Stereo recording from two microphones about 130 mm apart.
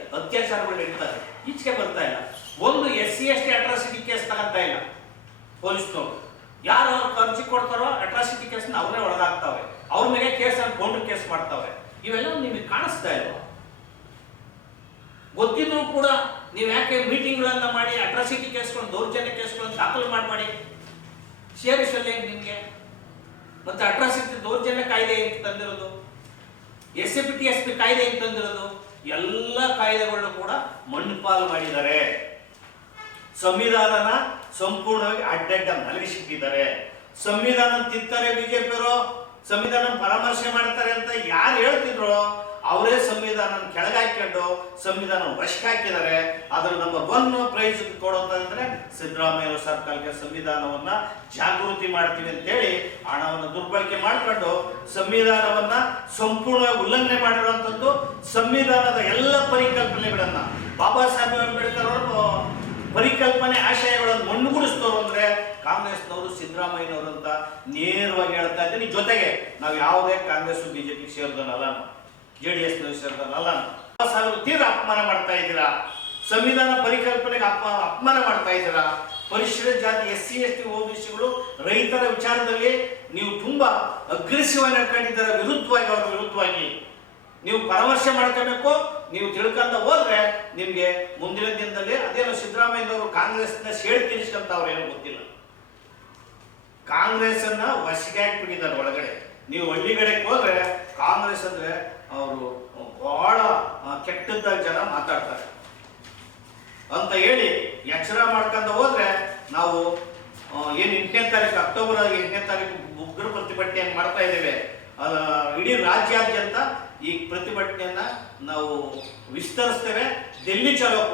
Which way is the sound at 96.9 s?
10° left (ahead or behind).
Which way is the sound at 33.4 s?
15° left (ahead or behind).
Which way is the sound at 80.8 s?
10° left (ahead or behind).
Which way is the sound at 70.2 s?
25° left (ahead or behind).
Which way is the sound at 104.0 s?
15° left (ahead or behind).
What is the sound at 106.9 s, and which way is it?
A man's voice, 10° left (ahead or behind).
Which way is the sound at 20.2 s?
15° left (ahead or behind).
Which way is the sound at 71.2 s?
15° left (ahead or behind).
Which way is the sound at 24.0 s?
10° left (ahead or behind).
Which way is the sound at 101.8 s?
25° left (ahead or behind).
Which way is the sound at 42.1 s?
10° left (ahead or behind).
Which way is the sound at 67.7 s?
10° left (ahead or behind).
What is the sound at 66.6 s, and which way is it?
A man's voice, 20° left (ahead or behind).